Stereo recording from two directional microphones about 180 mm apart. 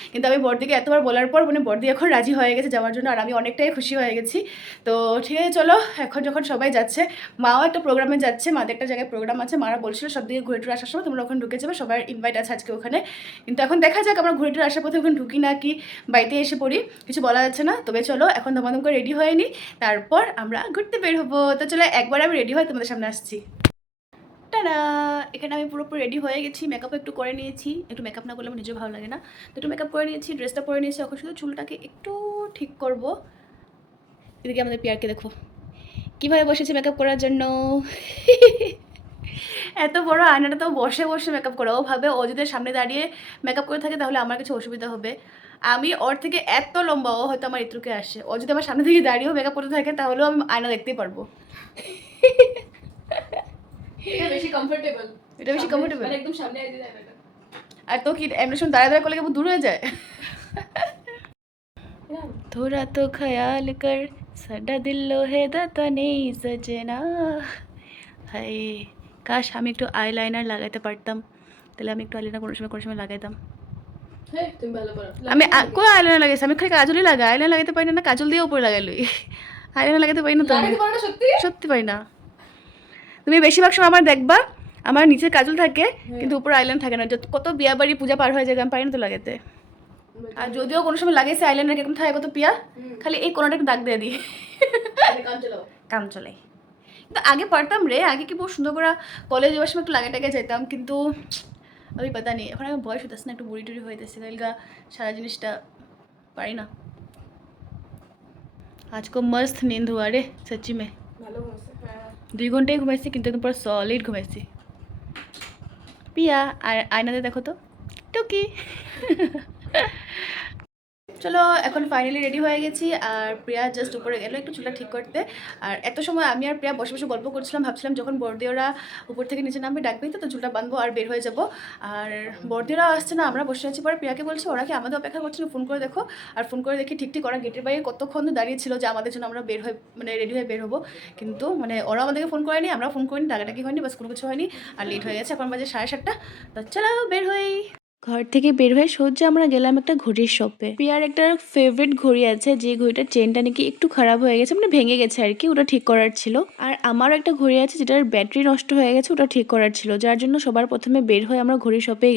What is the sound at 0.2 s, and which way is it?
A woman's voice, 5° left (ahead or behind).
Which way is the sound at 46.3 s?
5° left (ahead or behind).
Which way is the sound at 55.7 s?
25° right (ahead or behind).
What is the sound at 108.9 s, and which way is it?
A woman's voice, 5° left (ahead or behind).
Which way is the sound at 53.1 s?
65° left (ahead or behind).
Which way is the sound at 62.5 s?
Centre (ahead or behind).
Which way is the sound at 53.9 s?
65° left (ahead or behind).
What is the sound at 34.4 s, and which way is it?
A woman's voice, 65° left (ahead or behind).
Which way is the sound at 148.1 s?
40° left (ahead or behind).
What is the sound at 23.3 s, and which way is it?
Speech, 5° left (ahead or behind).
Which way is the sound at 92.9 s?
5° left (ahead or behind).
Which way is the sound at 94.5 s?
5° left (ahead or behind).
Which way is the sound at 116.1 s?
5° left (ahead or behind).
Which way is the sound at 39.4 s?
10° left (ahead or behind).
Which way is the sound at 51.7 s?
65° left (ahead or behind).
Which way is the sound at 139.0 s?
Centre (ahead or behind).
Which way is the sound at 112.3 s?
5° left (ahead or behind).